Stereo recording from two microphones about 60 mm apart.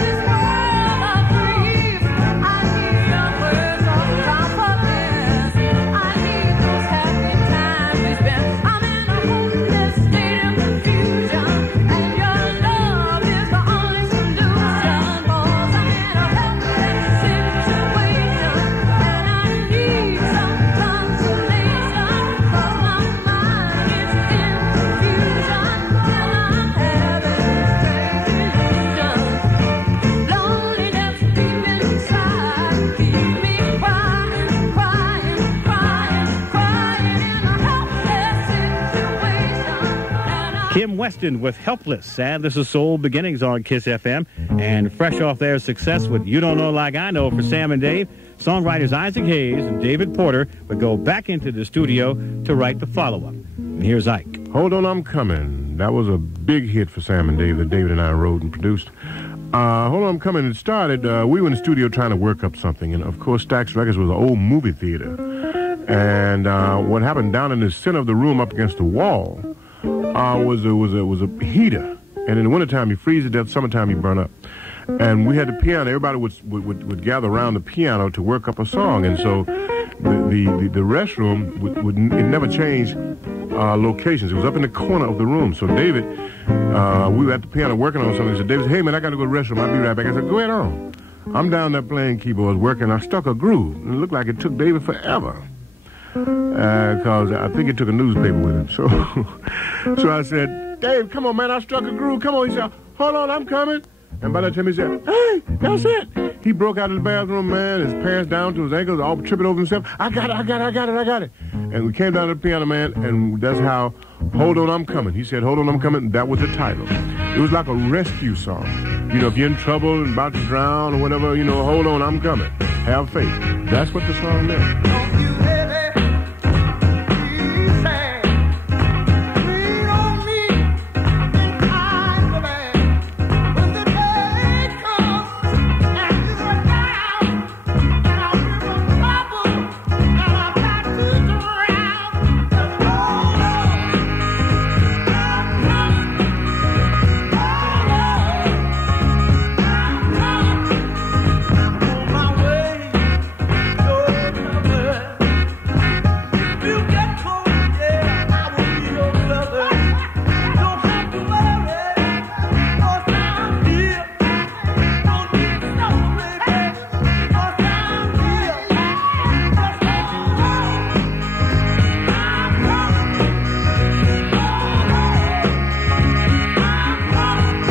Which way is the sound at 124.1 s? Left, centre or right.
Right.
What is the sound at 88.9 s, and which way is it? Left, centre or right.
Speech, right.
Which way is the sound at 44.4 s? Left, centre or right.
Right.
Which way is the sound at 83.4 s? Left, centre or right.
Right.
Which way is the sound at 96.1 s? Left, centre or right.
Right.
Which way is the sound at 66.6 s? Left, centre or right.
Right.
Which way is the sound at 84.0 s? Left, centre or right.
Right.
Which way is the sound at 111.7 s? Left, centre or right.
Right.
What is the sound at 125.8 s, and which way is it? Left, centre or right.
Music, right.